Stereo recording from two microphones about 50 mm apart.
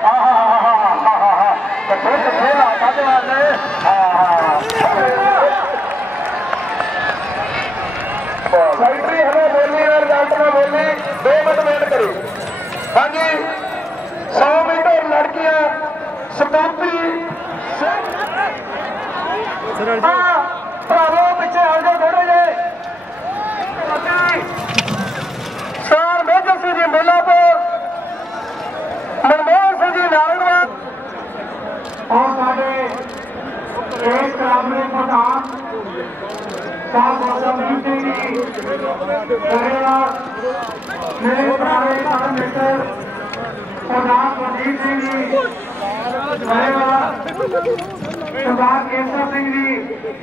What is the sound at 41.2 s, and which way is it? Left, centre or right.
A man's voice, right.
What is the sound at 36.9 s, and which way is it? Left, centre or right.
A man's voice, right.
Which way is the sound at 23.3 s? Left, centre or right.
Right.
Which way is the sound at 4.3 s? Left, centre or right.
Left.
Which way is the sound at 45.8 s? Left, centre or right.
Right.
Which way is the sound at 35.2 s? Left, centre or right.
Right.